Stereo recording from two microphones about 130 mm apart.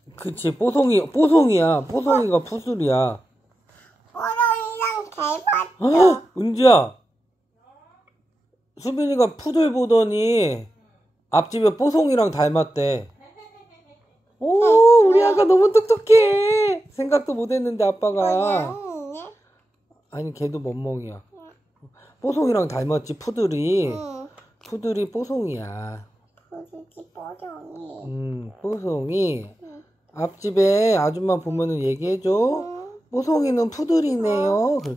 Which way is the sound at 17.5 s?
25° left (ahead or behind).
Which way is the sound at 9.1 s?
30° left (ahead or behind).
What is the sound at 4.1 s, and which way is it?
Cat, 10° left (ahead or behind).